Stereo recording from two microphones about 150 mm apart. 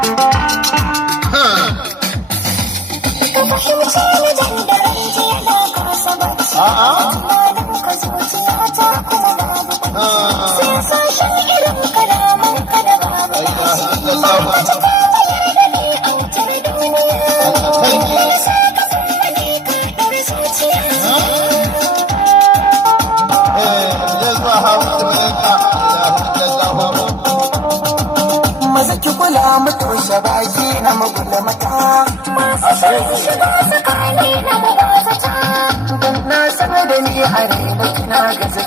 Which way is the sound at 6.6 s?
30° right (ahead or behind).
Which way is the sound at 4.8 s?
45° right (ahead or behind).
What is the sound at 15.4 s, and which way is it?
Music, 30° right (ahead or behind).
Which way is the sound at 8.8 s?
15° right (ahead or behind).